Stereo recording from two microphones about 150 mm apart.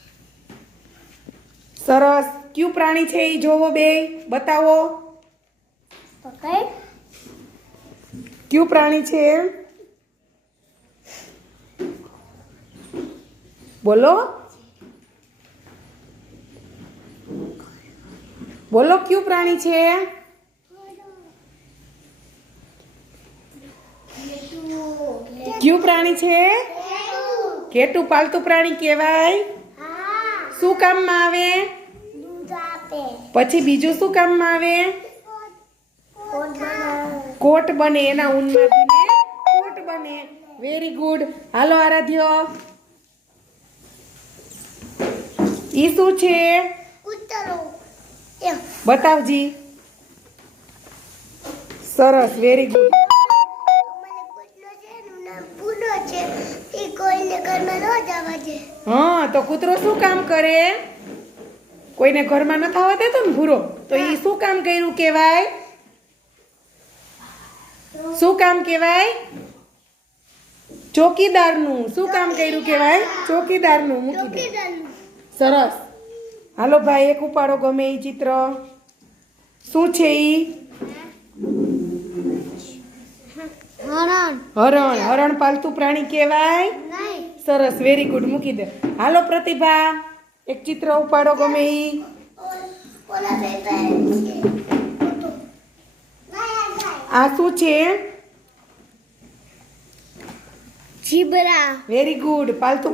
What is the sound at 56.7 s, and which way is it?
A child's voice, centre (ahead or behind).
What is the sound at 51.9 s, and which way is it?
A child's voice, 15° right (ahead or behind).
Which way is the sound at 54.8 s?
Centre (ahead or behind).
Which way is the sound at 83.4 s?
5° right (ahead or behind).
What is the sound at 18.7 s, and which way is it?
A woman's voice, 20° right (ahead or behind).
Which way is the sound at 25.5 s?
45° right (ahead or behind).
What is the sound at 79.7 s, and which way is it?
A woman's voice, 10° right (ahead or behind).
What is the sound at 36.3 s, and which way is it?
Child singing, 5° left (ahead or behind).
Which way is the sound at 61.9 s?
5° right (ahead or behind).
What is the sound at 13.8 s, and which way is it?
A woman's voice, 15° right (ahead or behind).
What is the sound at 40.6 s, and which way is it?
A man's voice, 35° right (ahead or behind).